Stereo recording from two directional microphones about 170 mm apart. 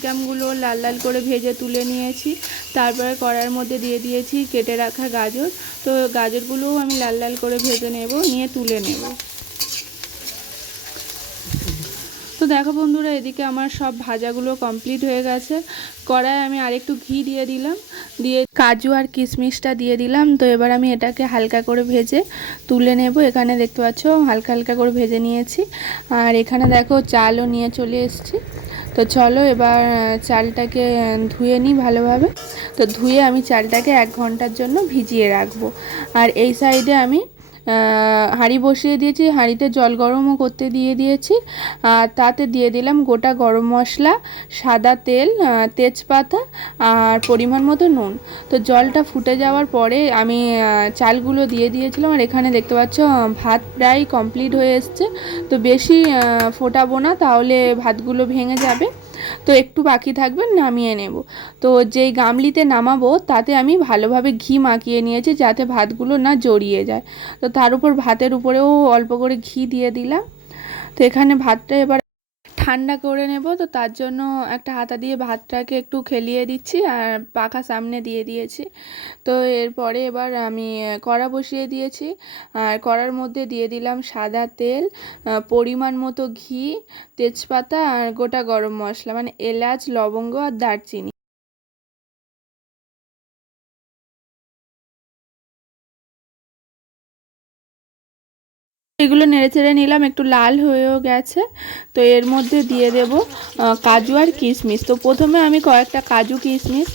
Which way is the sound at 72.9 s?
40° right (ahead or behind).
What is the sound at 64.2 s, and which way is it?
Speech, 30° right (ahead or behind).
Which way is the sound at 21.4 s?
50° right (ahead or behind).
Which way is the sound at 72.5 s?
45° right (ahead or behind).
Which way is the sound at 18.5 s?
65° right (ahead or behind).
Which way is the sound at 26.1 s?
35° right (ahead or behind).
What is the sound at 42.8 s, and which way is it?
Speech, 30° right (ahead or behind).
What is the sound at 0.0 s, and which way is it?
Speech, 50° right (ahead or behind).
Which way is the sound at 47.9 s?
20° right (ahead or behind).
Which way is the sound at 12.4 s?
40° right (ahead or behind).